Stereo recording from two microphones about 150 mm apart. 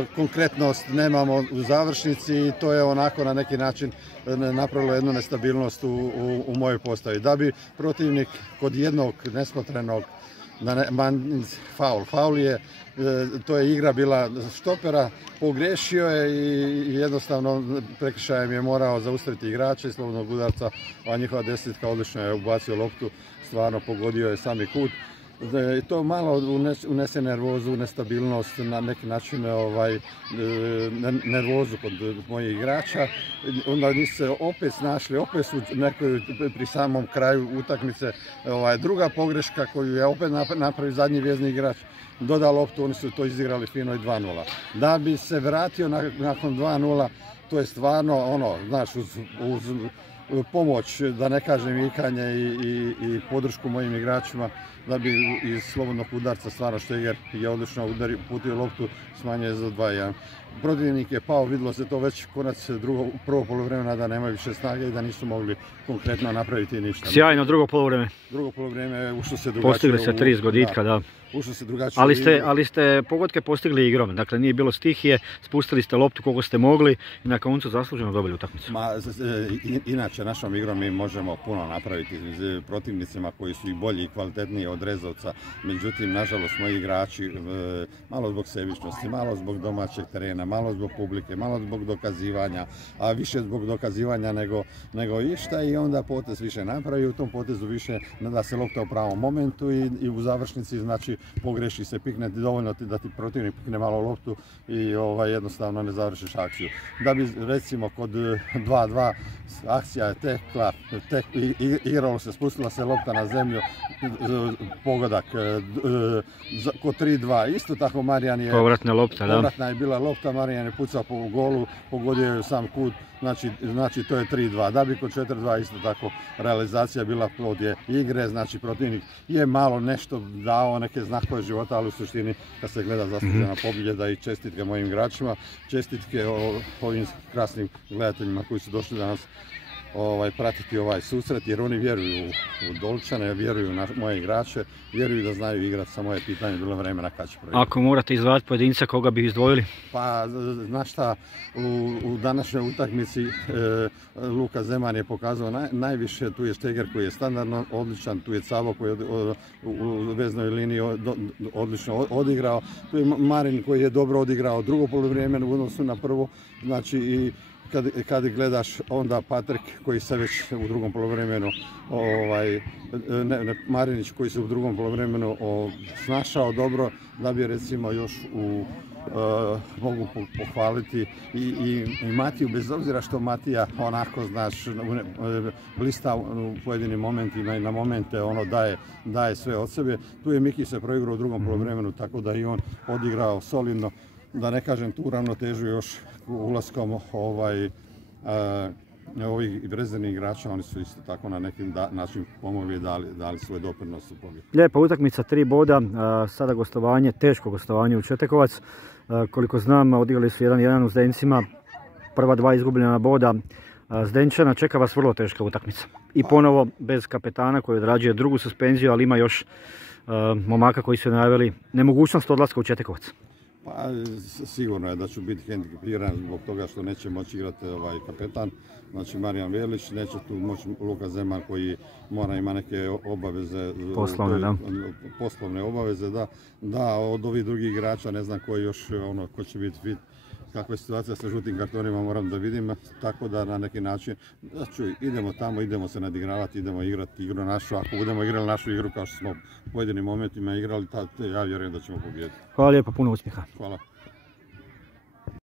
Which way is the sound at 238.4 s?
65° right (ahead or behind).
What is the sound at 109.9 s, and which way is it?
Speech, 35° right (ahead or behind).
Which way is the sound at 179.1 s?
15° right (ahead or behind).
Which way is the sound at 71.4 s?
35° right (ahead or behind).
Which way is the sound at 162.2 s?
45° right (ahead or behind).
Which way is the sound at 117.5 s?
40° right (ahead or behind).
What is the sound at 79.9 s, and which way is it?
A man's voice, 20° right (ahead or behind).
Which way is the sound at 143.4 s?
35° right (ahead or behind).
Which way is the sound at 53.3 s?
20° right (ahead or behind).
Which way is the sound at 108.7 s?
10° right (ahead or behind).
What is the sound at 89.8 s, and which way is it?
Speech, 40° right (ahead or behind).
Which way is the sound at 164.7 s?
20° right (ahead or behind).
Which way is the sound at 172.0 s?
45° right (ahead or behind).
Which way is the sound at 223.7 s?
30° right (ahead or behind).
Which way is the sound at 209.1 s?
20° right (ahead or behind).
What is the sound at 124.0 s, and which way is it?
Speech, 30° right (ahead or behind).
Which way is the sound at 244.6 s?
90° right.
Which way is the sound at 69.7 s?
15° right (ahead or behind).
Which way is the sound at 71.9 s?
15° right (ahead or behind).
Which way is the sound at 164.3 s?
40° right (ahead or behind).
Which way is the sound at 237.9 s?
40° right (ahead or behind).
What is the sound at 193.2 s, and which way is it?
A man's voice, 40° right (ahead or behind).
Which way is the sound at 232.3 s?
40° right (ahead or behind).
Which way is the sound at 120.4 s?
30° right (ahead or behind).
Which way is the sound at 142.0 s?
90° right.